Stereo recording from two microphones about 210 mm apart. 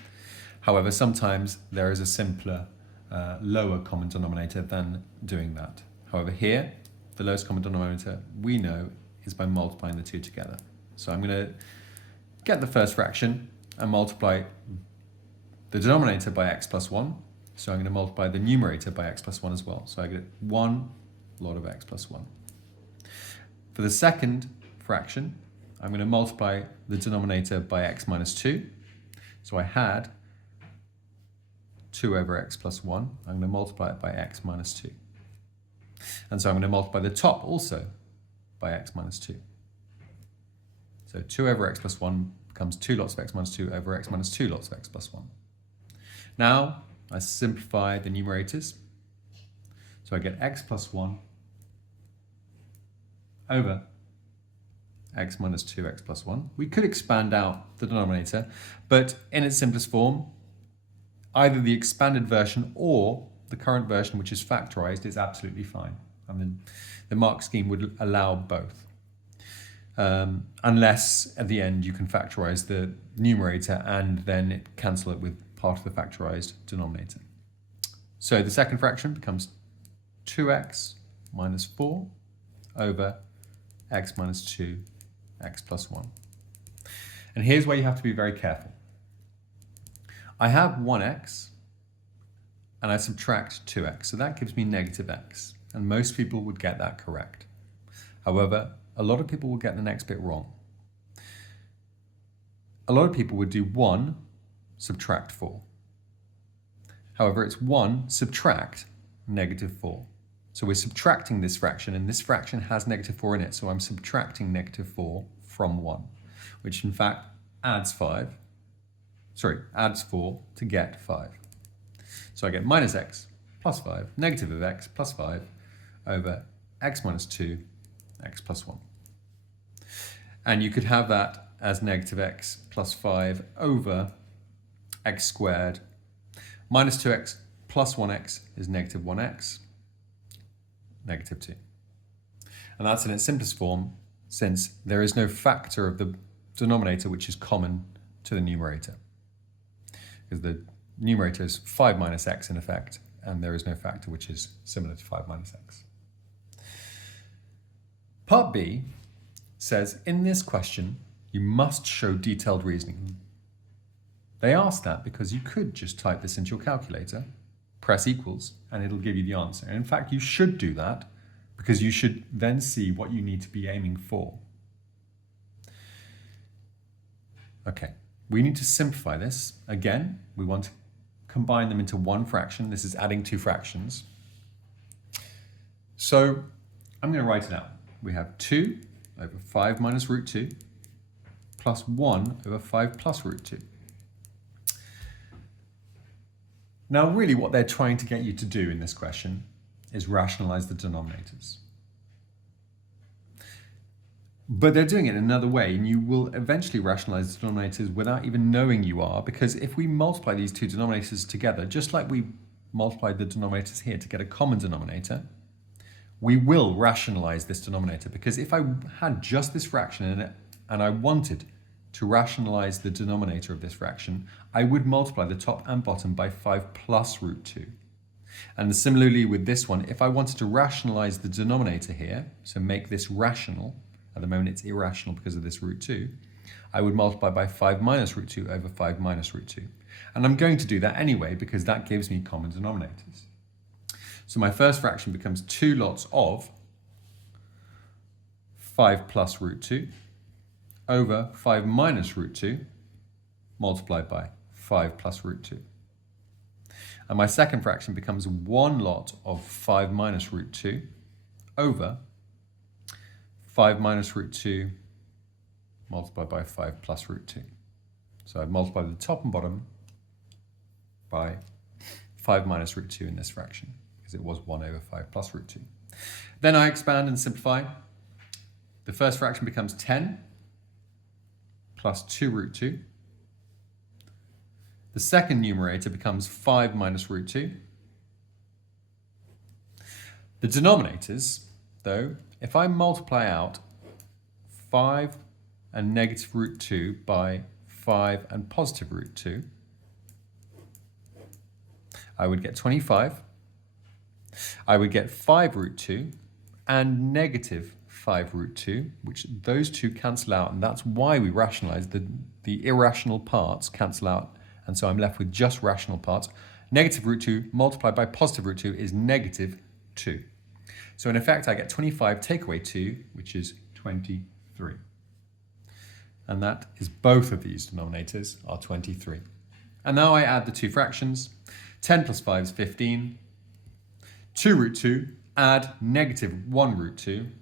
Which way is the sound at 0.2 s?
50° right (ahead or behind).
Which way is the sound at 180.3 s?
55° right (ahead or behind).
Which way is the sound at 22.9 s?
55° right (ahead or behind).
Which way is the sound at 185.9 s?
50° right (ahead or behind).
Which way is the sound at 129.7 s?
45° right (ahead or behind).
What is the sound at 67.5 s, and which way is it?
Speech, 55° right (ahead or behind).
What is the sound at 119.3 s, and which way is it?
Speech, 50° right (ahead or behind).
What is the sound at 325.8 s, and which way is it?
Speech, 50° right (ahead or behind).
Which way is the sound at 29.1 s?
55° right (ahead or behind).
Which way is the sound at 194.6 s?
50° right (ahead or behind).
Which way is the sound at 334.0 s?
50° right (ahead or behind).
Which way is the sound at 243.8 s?
50° right (ahead or behind).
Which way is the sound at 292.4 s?
50° right (ahead or behind).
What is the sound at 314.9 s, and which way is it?
Speech, 50° right (ahead or behind).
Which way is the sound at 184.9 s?
45° right (ahead or behind).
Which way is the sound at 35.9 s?
55° right (ahead or behind).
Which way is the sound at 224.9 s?
50° right (ahead or behind).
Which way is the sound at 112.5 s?
45° right (ahead or behind).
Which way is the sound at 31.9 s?
55° right (ahead or behind).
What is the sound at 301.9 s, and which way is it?
Speech, 55° right (ahead or behind).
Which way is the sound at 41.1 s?
50° right (ahead or behind).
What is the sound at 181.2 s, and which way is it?
Speech, 55° right (ahead or behind).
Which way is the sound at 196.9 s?
50° right (ahead or behind).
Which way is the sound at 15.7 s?
55° right (ahead or behind).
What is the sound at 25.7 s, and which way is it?
Speech, 60° right (ahead or behind).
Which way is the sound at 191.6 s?
55° right (ahead or behind).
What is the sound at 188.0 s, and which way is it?
Speech, 55° right (ahead or behind).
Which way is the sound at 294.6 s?
50° right (ahead or behind).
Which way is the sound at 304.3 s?
50° right (ahead or behind).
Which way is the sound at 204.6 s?
50° right (ahead or behind).